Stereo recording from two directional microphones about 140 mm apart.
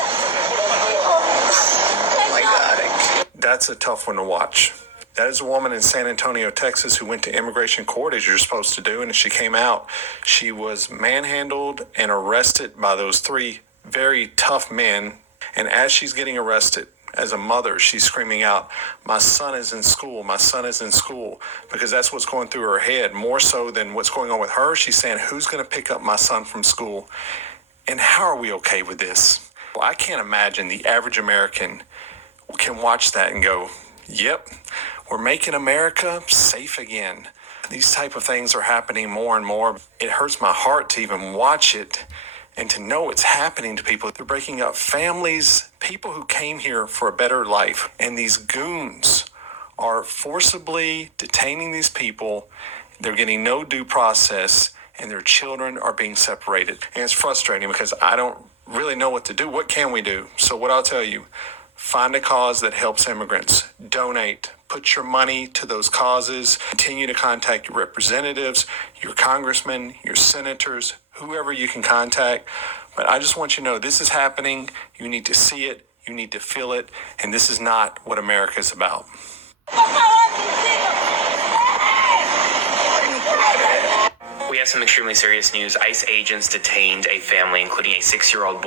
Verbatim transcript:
My God. That's a tough one to watch. That is a woman in San Antonio, Texas, who went to immigration court, as you're supposed to do, and as she came out, she was manhandled and arrested by those three very tough men. And as she's getting arrested, as a mother, she's screaming out, my son is in school, my son is in school, because that's what's going through her head. More so than what's going on with her, she's saying, who's going to pick up my son from school? And how are we okay with this? Well, I can't imagine the average American can watch that and go, yep, we're making America safe again. These type of things are happening more and more. It hurts my heart to even watch it and to know it's happening to people. They're breaking up families, people who came here for a better life. And these goons are forcibly detaining these people. They're getting no due process, and their children are being separated. And it's frustrating because I don't really know what to do. What can we do? So what I'll tell you, find a cause that helps immigrants. Donate. Put your money to those causes. Continue to contact your representatives, your congressmen, your senators, whoever you can contact. But I just want you to know this is happening. You need to see it. You need to feel it. And this is not what America is about. We have some extremely serious news. ICE agents detained a family, including a six-year-old boy.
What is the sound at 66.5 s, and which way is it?
Speech, 45° right (ahead or behind).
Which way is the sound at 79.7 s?
45° right (ahead or behind).